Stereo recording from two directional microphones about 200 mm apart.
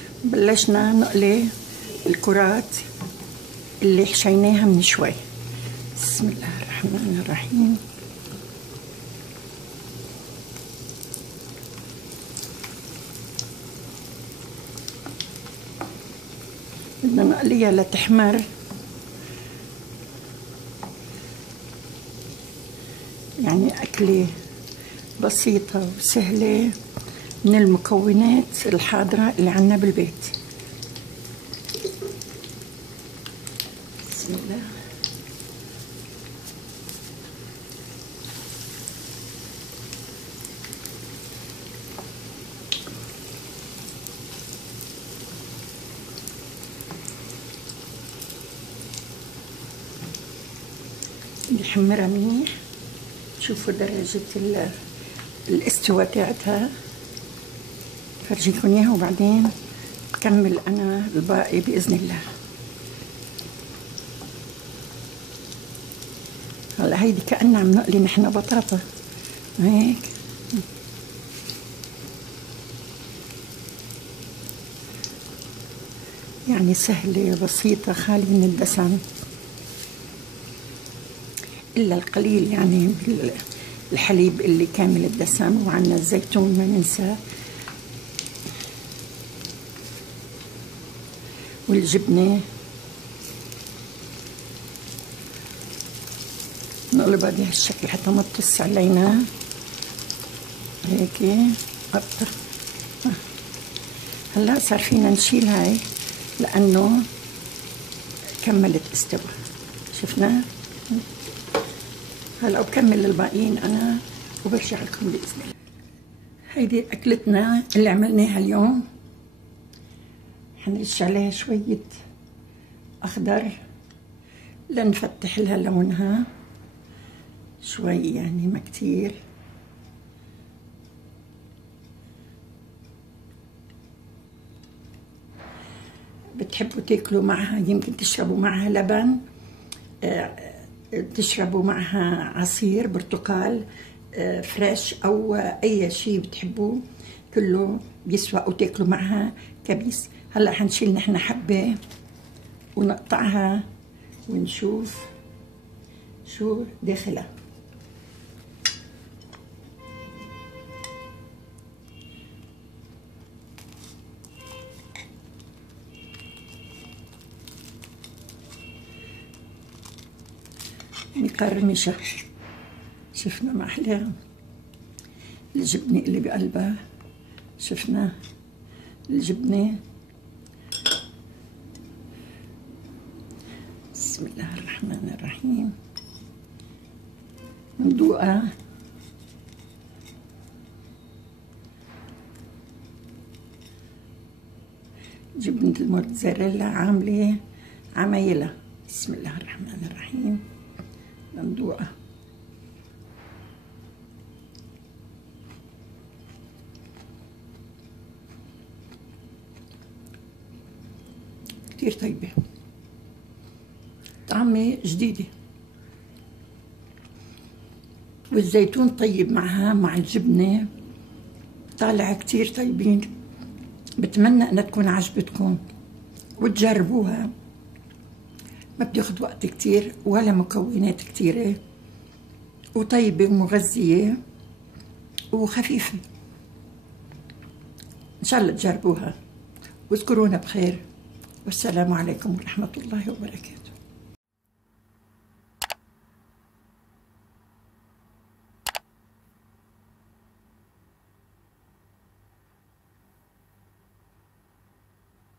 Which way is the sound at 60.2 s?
55° right (ahead or behind).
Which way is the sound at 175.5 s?
50° right (ahead or behind).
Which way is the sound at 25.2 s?
55° right (ahead or behind).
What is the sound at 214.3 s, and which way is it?
A woman's voice, 50° right (ahead or behind).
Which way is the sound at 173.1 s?
50° right (ahead or behind).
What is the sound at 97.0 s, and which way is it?
Speech, 50° right (ahead or behind).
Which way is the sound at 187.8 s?
45° right (ahead or behind).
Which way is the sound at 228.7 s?
50° right (ahead or behind).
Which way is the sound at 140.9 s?
45° right (ahead or behind).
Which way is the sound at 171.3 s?
50° right (ahead or behind).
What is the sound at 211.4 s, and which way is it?
Squish, 50° right (ahead or behind).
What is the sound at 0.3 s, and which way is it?
Speech, 55° right (ahead or behind).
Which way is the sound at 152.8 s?
45° right (ahead or behind).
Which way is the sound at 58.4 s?
55° right (ahead or behind).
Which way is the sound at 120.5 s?
40° right (ahead or behind).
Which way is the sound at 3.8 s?
60° right (ahead or behind).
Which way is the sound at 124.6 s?
55° right (ahead or behind).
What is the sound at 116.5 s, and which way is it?
Speech, 55° right (ahead or behind).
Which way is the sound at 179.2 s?
50° right (ahead or behind).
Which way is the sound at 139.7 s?
50° right (ahead or behind).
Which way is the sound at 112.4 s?
55° right (ahead or behind).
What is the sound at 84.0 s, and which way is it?
A woman's voice, 55° right (ahead or behind).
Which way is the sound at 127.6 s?
55° right (ahead or behind).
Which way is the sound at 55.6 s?
50° right (ahead or behind).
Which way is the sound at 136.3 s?
40° right (ahead or behind).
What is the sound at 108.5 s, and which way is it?
Speech, 50° right (ahead or behind).